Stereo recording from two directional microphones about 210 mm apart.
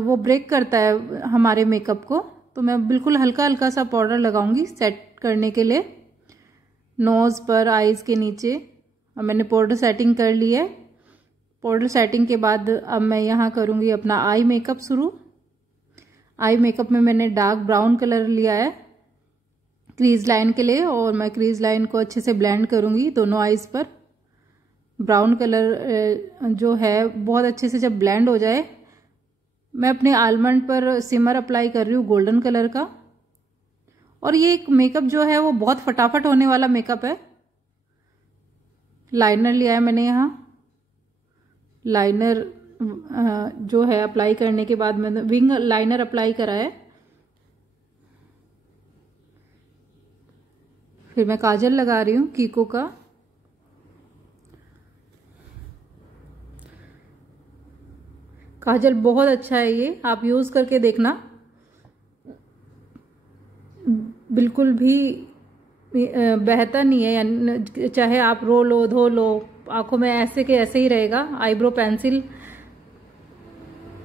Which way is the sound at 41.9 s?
15° right (ahead or behind).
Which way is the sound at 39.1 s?
15° right (ahead or behind).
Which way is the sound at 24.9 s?
15° right (ahead or behind).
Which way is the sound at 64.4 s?
10° right (ahead or behind).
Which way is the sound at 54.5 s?
10° right (ahead or behind).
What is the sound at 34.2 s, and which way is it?
A woman's voice, 15° right (ahead or behind).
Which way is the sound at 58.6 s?
10° right (ahead or behind).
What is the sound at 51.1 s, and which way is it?
A woman's voice, 15° right (ahead or behind).